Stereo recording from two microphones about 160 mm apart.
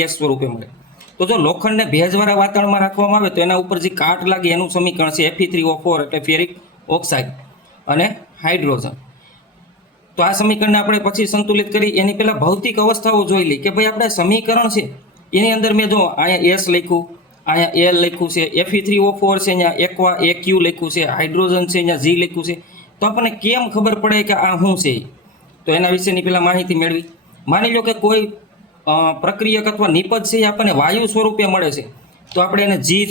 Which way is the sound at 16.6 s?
60° left (ahead or behind).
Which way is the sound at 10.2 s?
60° left (ahead or behind).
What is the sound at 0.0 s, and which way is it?
Speech, 65° left (ahead or behind).